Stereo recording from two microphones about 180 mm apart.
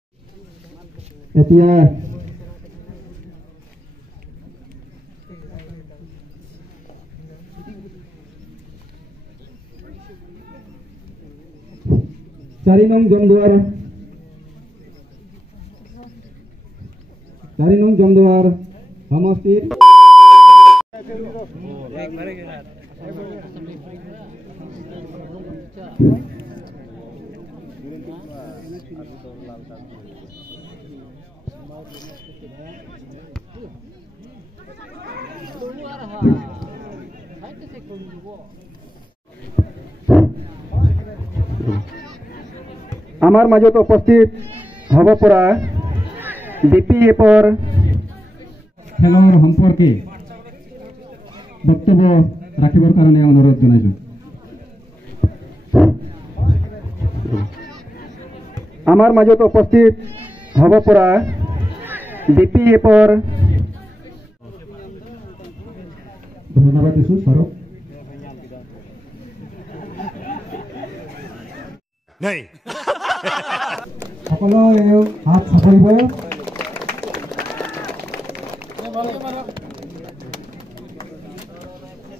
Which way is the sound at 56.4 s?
50° left (ahead or behind).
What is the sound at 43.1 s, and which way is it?
A man's voice, 5° right (ahead or behind).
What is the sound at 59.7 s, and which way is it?
Speech, 15° right (ahead or behind).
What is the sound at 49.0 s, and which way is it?
A man's voice, 20° left (ahead or behind).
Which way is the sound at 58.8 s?
5° right (ahead or behind).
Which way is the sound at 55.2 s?
Centre (ahead or behind).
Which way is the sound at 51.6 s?
40° left (ahead or behind).